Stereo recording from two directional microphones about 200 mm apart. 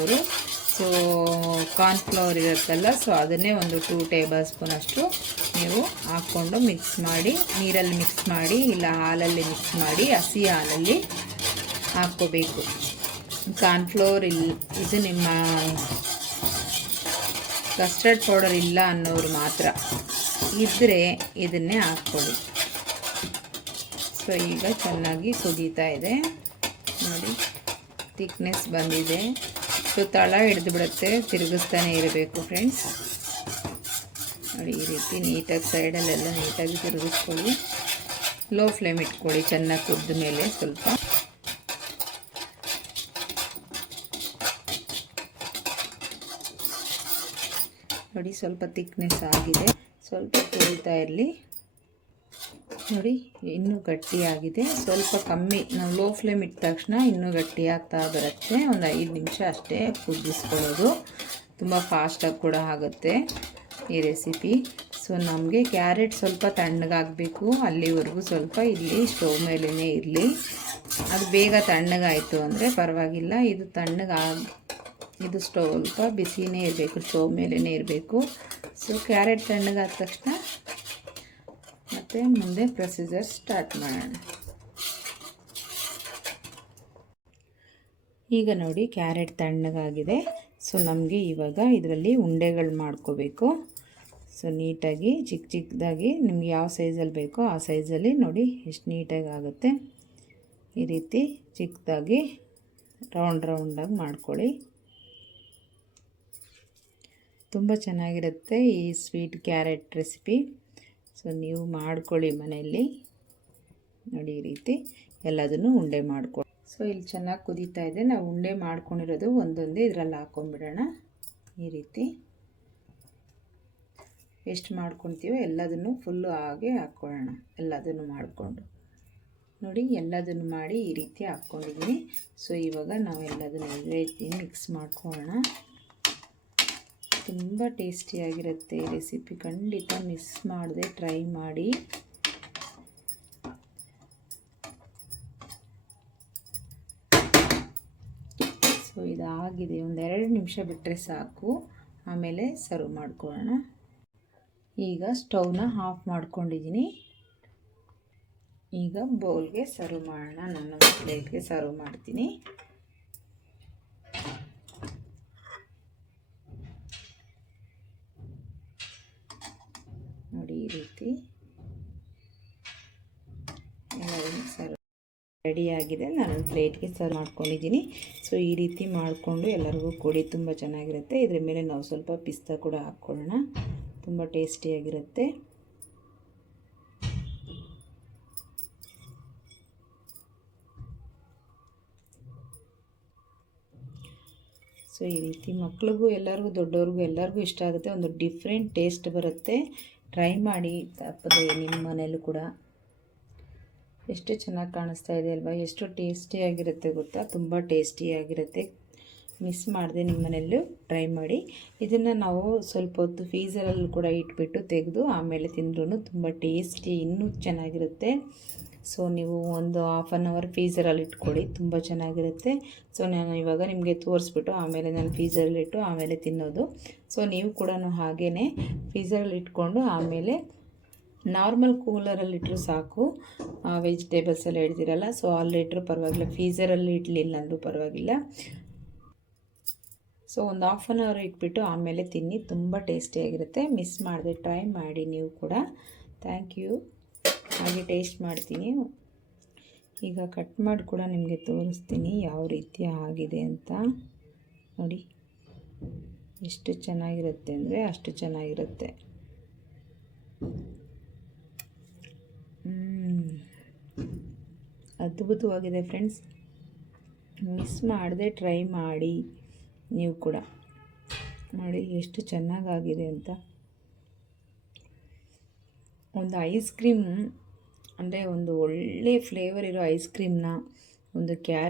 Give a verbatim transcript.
ಅವರು so cornflour ಇರುತ್ತಲ್ಲ, so ಅದನ್ನೇ ಒಂದು ಟೂ ಟೇಬಲ್ ಸ್ಪೂನ್ ಅಷ್ಟು ನೀವು ಹಾಕ್ಕೊಂಡು ಮಿಕ್ಸ್ ಮಾಡಿ, ನೀರಲ್ಲಿ ಮಿಕ್ಸ್ ಮಾಡಿ ಇಲ್ಲ ಹಾಲಲ್ಲಿ ಮಿಕ್ಸ್ ಮಾಡಿ, ಹಸಿ ಹಾಲಲ್ಲಿ ಹಾಕ್ಕೋಬೇಕು. ಕಾರ್ನ್ಫ್ಲವರ್ ಇಲ್ಲ, ಇದು ನಿಮ್ಮ ಕಸ್ಟರ್ಡ್ ಪೌಡರ್ ಇಲ್ಲ ಅನ್ನೋರು ಮಾತ್ರ ಇದ್ದರೆ ಇದನ್ನೇ ಹಾಕ್ಕೊಳ್ಳಿ. ಸೊ ಈಗ ಚೆನ್ನಾಗಿ ಕುದೀತಾ ಇದೆ ನೋಡಿ, ಥಿಕ್ನೆಸ್ ಬಂದಿದೆ. ಸೊ ತಳ ಹಿಡಿದು ಬಿಡುತ್ತೆ, ತಿರುಗಿಸ್ತಾನೆ ಇರಬೇಕು ಫ್ರೆಂಡ್ಸ್ ನೋಡಿ. ಈ ರೀತಿ ನೀಟಾಗಿ ಸೈಡಲ್ಲೆಲ್ಲ ನೀಟಾಗಿ ತಿರುಗಿಸ್ಕೊಳ್ಳಿ. ಲೋ ಫ್ಲೇಮ್ ಇಟ್ಕೊಳ್ಳಿ ಚೆನ್ನಾಗಿ ಕುದ್ದ ಮೇಲೆ. ಸ್ವಲ್ಪ ನೋಡಿ, ಸ್ವಲ್ಪ ಥಿಕ್ನೆಸ್ ಆಗಿದೆ, ಸ್ವಲ್ಪ ಕುದೀತಾ ಇರಲಿ ನೋಡಿ. ಇನ್ನೂ ಗಟ್ಟಿಯಾಗಿದೆ, ಸ್ವಲ್ಪ ಕಮ್ಮಿ, ನಾವು ಲೋ ಫ್ಲೇಮ್ ಇಟ್ಟ ತಕ್ಷಣ ಇನ್ನೂ ಗಟ್ಟಿ ಆಗ್ತಾ ಬರುತ್ತೆ. ಒಂದು ಐದು ನಿಮಿಷ ಅಷ್ಟೇ ಕುದಿಸ್ಕೊಳ್ಳೋದು, ತುಂಬ ಫಾಸ್ಟಾಗಿ ಕೂಡ ಆಗುತ್ತೆ ಈ ರೆಸಿಪಿ. ಸೊ ನಮಗೆ ಕ್ಯಾರೆಟ್ ಸ್ವಲ್ಪ ತಣ್ಣಗಾಗಬೇಕು, ಅಲ್ಲಿವರೆಗೂ ಸ್ವಲ್ಪ ಇಲ್ಲಿ ಸ್ಟವ್ ಮೇಲೇ ಇರಲಿ. ಅದು ಬೇಗ ತಣ್ಣಗಾಯಿತು ಅಂದರೆ ಪರವಾಗಿಲ್ಲ, ಇದು ತಣ್ಣಗಾಗಿ ಇದು ಸ್ಟವ್ ಸ್ವಲ್ಪ ಬಿಸಿನೇ ಇರಬೇಕು, ಸ್ಟವ್ ಮೇಲೇ ಇರಬೇಕು. ಸೊ ಕ್ಯಾರೆಟ್ ತಣ್ಣಗಾದ ತಕ್ಷಣ ಮತ್ತು ಮುಂದೆ ಪ್ರೊಸೀಜರ್ ಸ್ಟಾರ್ಟ್ ಮಾಡೋಣ. ಈಗ ನೋಡಿ ಕ್ಯಾರೆಟ್ ತಣ್ಣಗಾಗಿದೆ. ಸೊ ನಮಗೆ ಇವಾಗ ಇದರಲ್ಲಿ ಉಂಡೆಗಳು ಮಾಡ್ಕೋಬೇಕು. ಸೊ ನೀಟಾಗಿ ಚಿಕ್ಕ ಚಿಕ್ಕದಾಗಿ ನಿಮ್ಗೆ ಯಾವ ಸೈಜಲ್ಲಿ ಬೇಕೋ ಆ ಸೈಜಲ್ಲಿ ನೋಡಿ ಎಷ್ಟು ನೀಟಾಗಿ ಆಗುತ್ತೆ. ಈ ರೀತಿ ಚಿಕ್ಕದಾಗಿ ರೌಂಡ್ ರೌಂಡಾಗಿ ಮಾಡ್ಕೊಳ್ಳಿ. ತುಂಬ ಚೆನ್ನಾಗಿರುತ್ತೆ ಈ ಸ್ವೀಟ್ ಕ್ಯಾರೆಟ್ ರೆಸಿಪಿ. ಸೊ ನೀವು ಮಾಡ್ಕೊಳ್ಳಿ ಮನೆಯಲ್ಲಿ ನೋಡಿ. ಈ ರೀತಿ ಎಲ್ಲದನ್ನು ಉಂಡೆ ಮಾಡ್ಕೊಳ್ಳಿ. ಸೊ ಇಲ್ಲಿ ಚೆನ್ನಾಗಿ ಕುದೀತಾ ಇದೆ, ನಾವು ಉಂಡೆ ಮಾಡ್ಕೊಂಡಿರೋದು ಒಂದೊಂದೇ ಇದರಲ್ಲಿ ಹಾಕ್ಕೊಂಬಿಡೋಣ. ಈ ರೀತಿ ಎಷ್ಟು ಮಾಡ್ಕೊತೀವೋ ಎಲ್ಲದನ್ನು ಫುಲ್ಲು ಹಾಗೆ ಹಾಕ್ಕೊಳ್ಳೋಣ. ಎಲ್ಲದನ್ನು ಮಾಡಿಕೊಂಡು ನೋಡಿ, ಎಲ್ಲದನ್ನು ಮಾಡಿ ಈ ರೀತಿ ಹಾಕ್ಕೊಂಡಿದ್ದೀನಿ. ಸೊ ಇವಾಗ ನಾವು ಎಲ್ಲದನ್ನು ಇದೇ ರೀತಿ ಮಿಕ್ಸ್ ಮಾಡ್ಕೊಳ್ಳೋಣ. ತುಂಬ ಟೇಸ್ಟಿಯಾಗಿರುತ್ತೆ ಈ ರೆಸಿಪಿ, ಖಂಡಿತ ಮಿಸ್ ಮಾಡದೆ ಟ್ರೈ ಮಾಡಿ. ಸೊ ಇದಾಗಿದೆ, ಒಂದೆರಡು ನಿಮಿಷ ಬಿಟ್ಟರೆ ಸಾಕು, ಆಮೇಲೆ ಸರ್ವ್ ಮಾಡ್ಕೊಳ್ಳೋಣ. ಈಗ ಸ್ಟವ್ನ ಆಫ್ ಮಾಡ್ಕೊಂಡಿದ್ದೀನಿ. ಈಗ ಬೌಲ್ಗೆ ಸರ್ವ್ ಮಾಡೋಣ. ನಾನು ಪ್ಲೇಟ್ಗೆ ಸರ್ವ್ ಮಾಡ್ತೀನಿ. ನೋಡಿ ಈ ರೀತಿ ಎಲ್ಲದನ್ನು ಸರ್ವ್ ರೆಡಿಯಾಗಿದೆ. ನಾನು ಪ್ಲೇಟ್ಗೆ ಸರ್ವ್ ಮಾಡ್ಕೊಂಡಿದ್ದೀನಿ. ಸೊ ಈ ರೀತಿ ಮಾಡಿಕೊಂಡು ಎಲ್ಲರಿಗೂ ಕೊಡಿ, ತುಂಬ ಚೆನ್ನಾಗಿರುತ್ತೆ. ಇದ್ರ ಮೇಲೆ ನಾವು ಸ್ವಲ್ಪ ಪಿಸ್ತಾ ಕೂಡ ಹಾಕ್ಕೊಳ್ಳೋಣ, ತುಂಬ ಟೇಸ್ಟಿಯಾಗಿರುತ್ತೆ. ಸೊ ಈ ರೀತಿ ಮಕ್ಳಿಗೂ ಎಲ್ಲರಿಗೂ ದೊಡ್ಡವ್ರಿಗೂ ಎಲ್ಲರಿಗೂ ಇಷ್ಟ ಆಗುತ್ತೆ. ಒಂದು ಡಿಫ್ರೆಂಟ್ ಟೇಸ್ಟ್ ಬರುತ್ತೆ. ಟ್ರೈ ಮಾಡಿ ತಪ್ಪದೆ ನಿಮ್ಮ ಮನೇಲೂ ಕೂಡ. ಎಷ್ಟು ಚೆನ್ನಾಗಿ ಕಾಣಿಸ್ತಾ ಇದೆ ಅಲ್ವಾ, ಎಷ್ಟು ಟೇಸ್ಟಿಯಾಗಿರುತ್ತೆ ಗೊತ್ತಾ, ತುಂಬ ಟೇಸ್ಟಿಯಾಗಿರುತ್ತೆ. ಮಿಸ್ ಮಾಡದೆ ನಿಮ್ಮ ಮನೆಯಲ್ಲೂ ಟ್ರೈ ಮಾಡಿ. ಇದನ್ನು ನಾವು ಸ್ವಲ್ಪ ಹೊತ್ತು ಫ್ರೀಝರಲ್ಲೂ ಕೂಡ ಇಟ್ಬಿಟ್ಟು ತೆಗೆದು ಆಮೇಲೆ ತಿಂದ್ರೂ ತುಂಬ ಟೇಸ್ಟಿ ಇನ್ನೂ ಚೆನ್ನಾಗಿರುತ್ತೆ. ಸೊ ನೀವು ಒಂದು ಹಾಫ್ ಆನ್ ಅವರ್ ಫ್ರೀಝರಲ್ಲಿ ಇಟ್ಕೊಳ್ಳಿ, ತುಂಬ ಚೆನ್ನಾಗಿರುತ್ತೆ. ಸೊ ನಾನು ಇವಾಗ ನಿಮಗೆ ತೋರಿಸ್ಬಿಟ್ಟು ಆಮೇಲೆ ನಾನು ಫ್ರೀಝರಲ್ಲಿ ಇಟ್ಟು ಆಮೇಲೆ ತಿನ್ನೋದು. ಸೊ ನೀವು ಕೂಡ ಹಾಗೇ ಫ್ರೀಝರಲ್ಲಿ ಇಟ್ಕೊಂಡು ಆಮೇಲೆ ನಾರ್ಮಲ್ ಕೂಲರಲ್ಲಿ ಇಟ್ಟರು ಸಾಕು. ವೆಜಿಟೇಬಲ್ಸ್ ಎಲ್ಲ ಇಡ್ತೀರಲ್ಲ, ಸೊ ಅಲ್ಲಿ ಇಟ್ಟರು ಪರವಾಗಿಲ್ಲ, ಫ್ರೀಝರಲ್ಲಿ ಇಡಲಿಲ್ಲ ಅಂದರೂ ಪರವಾಗಿಲ್ಲ. ಸೊ ಒಂದು ಹಾಫ್ ಆನ್ ಅವರ್ ಇಟ್ಬಿಟ್ಟು ಆಮೇಲೆ ತಿನ್ನಿ, ತುಂಬ ಟೇಸ್ಟಿಯಾಗಿರುತ್ತೆ. ಮಿಸ್ ಮಾಡದೆ ಟ್ರೈ ಮಾಡಿ ನೀವು ಕೂಡ. Thank you. ಹಾಗೆ ಟೇಸ್ಟ್ ಮಾಡ್ತೀನಿ. ಈಗ ಕಟ್ ಮಾಡಿ ಕೂಡ ನಿಮಗೆ ತೋರಿಸ್ತೀನಿ ಯಾವ ರೀತಿ ಆಗಿದೆ ಅಂತ. ನೋಡಿ ಎಷ್ಟು ಚೆನ್ನಾಗಿರುತ್ತೆ ಅಂದರೆ ಅಷ್ಟು ಚೆನ್ನಾಗಿರುತ್ತೆ. ಅದ್ಭುತವಾಗಿದೆ ಫ್ರೆಂಡ್ಸ್, ಮಿಸ್ ಮಾಡದೆ ಟ್ರೈ ಮಾಡಿ ನೀವು ಕೂಡ. ನೋಡಿ ಎಷ್ಟು ಚೆನ್ನಾಗಾಗಿದೆ ಅಂತ. ಒಂದು ಐಸ್ ಕ್ರೀಮ್ ಅಂದರೆ ಒಂದು ಒಳ್ಳೆ ಫ್ಲೇವರ್ ಇರೋ ಐಸ್ ಕ್ರೀಮ್ನ ಒಂದು ಕ್ಯಾರೆಟ್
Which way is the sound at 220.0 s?
40° right (ahead or behind).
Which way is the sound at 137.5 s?
40° right (ahead or behind).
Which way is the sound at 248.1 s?
45° right (ahead or behind).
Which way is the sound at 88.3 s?
35° right (ahead or behind).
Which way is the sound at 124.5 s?
45° right (ahead or behind).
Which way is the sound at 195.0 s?
45° right (ahead or behind).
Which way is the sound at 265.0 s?
40° right (ahead or behind).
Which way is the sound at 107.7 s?
50° right (ahead or behind).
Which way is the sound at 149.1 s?
25° right (ahead or behind).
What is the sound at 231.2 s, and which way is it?
Speech, 45° right (ahead or behind).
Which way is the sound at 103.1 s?
35° right (ahead or behind).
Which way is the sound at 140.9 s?
40° right (ahead or behind).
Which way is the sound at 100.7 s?
50° right (ahead or behind).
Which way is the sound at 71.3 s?
50° right (ahead or behind).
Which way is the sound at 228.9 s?
25° right (ahead or behind).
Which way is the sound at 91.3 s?
45° right (ahead or behind).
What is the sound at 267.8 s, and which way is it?
Speech, 40° right (ahead or behind).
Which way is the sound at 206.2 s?
35° right (ahead or behind).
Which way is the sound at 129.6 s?
45° right (ahead or behind).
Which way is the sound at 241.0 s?
50° right (ahead or behind).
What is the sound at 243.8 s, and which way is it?
Speech, 45° right (ahead or behind).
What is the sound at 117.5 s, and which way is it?
Speech, 45° right (ahead or behind).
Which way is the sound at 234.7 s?
50° right (ahead or behind).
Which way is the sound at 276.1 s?
50° right (ahead or behind).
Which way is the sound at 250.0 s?
50° right (ahead or behind).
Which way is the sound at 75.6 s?
50° right (ahead or behind).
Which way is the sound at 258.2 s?
55° right (ahead or behind).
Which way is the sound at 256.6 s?
40° right (ahead or behind).